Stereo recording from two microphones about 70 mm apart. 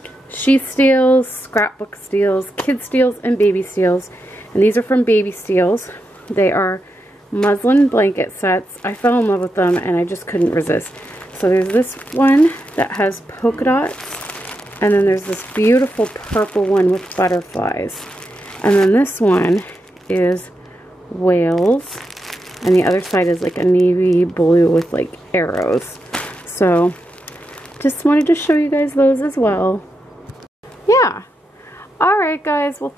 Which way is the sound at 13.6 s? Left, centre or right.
Left.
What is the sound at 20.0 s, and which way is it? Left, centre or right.
Speech, centre.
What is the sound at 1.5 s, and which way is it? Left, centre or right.
Speech, left.